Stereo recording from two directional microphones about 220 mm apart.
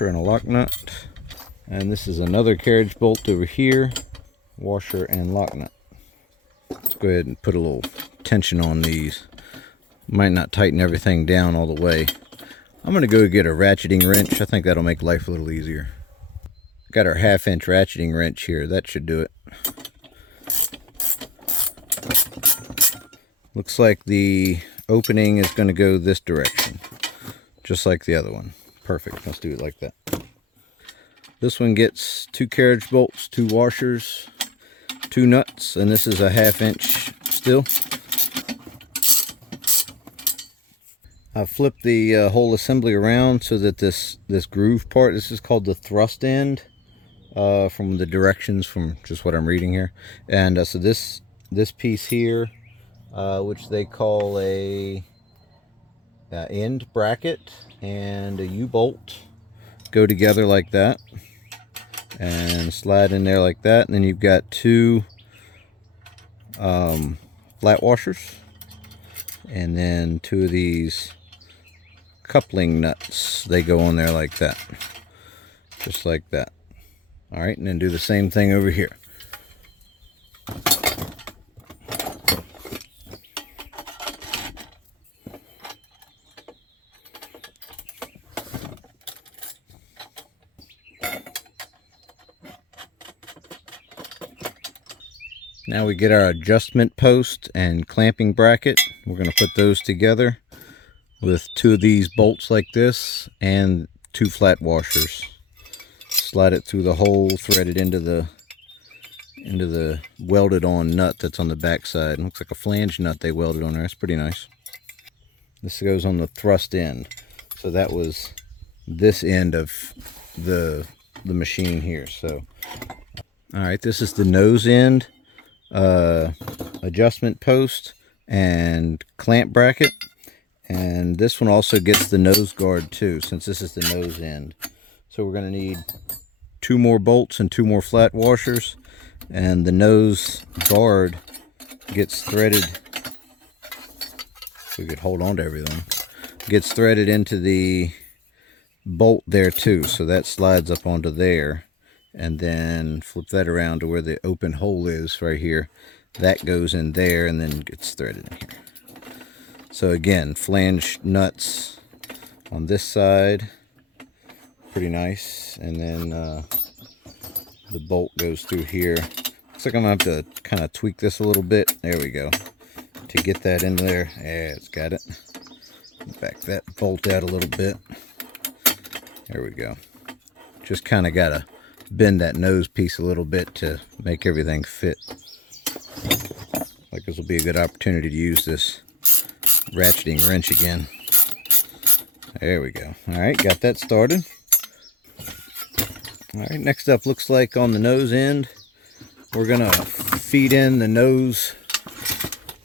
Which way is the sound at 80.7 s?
5° left (ahead or behind).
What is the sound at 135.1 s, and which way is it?
Speech, 40° left (ahead or behind).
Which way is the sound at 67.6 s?
50° left (ahead or behind).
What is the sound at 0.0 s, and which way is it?
Speech, 40° left (ahead or behind).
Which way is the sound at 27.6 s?
50° left (ahead or behind).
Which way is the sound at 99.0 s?
50° left (ahead or behind).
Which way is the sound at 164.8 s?
40° left (ahead or behind).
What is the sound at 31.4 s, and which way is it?
Speech, 50° left (ahead or behind).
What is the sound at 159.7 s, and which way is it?
Speech, 50° left (ahead or behind).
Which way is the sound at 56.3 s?
20° left (ahead or behind).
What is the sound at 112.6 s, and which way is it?
Speech, 50° left (ahead or behind).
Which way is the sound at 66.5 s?
50° left (ahead or behind).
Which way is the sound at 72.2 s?
50° left (ahead or behind).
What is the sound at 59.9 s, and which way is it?
Speech, 50° left (ahead or behind).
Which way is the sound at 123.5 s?
50° left (ahead or behind).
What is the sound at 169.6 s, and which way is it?
Speech, 50° left (ahead or behind).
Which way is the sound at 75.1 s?
55° left (ahead or behind).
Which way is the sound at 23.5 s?
50° left (ahead or behind).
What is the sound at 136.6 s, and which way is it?
Speech, 50° left (ahead or behind).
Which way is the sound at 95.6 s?
45° left (ahead or behind).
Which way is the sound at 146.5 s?
55° left (ahead or behind).